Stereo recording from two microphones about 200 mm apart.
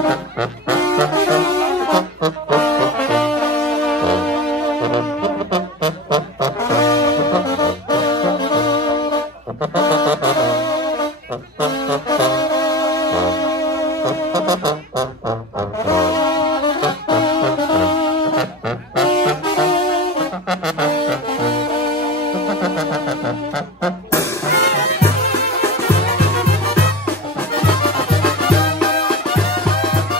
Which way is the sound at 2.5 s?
10° left (ahead or behind).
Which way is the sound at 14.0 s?
20° right (ahead or behind).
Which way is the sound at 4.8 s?
25° right (ahead or behind).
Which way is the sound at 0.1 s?
5° right (ahead or behind).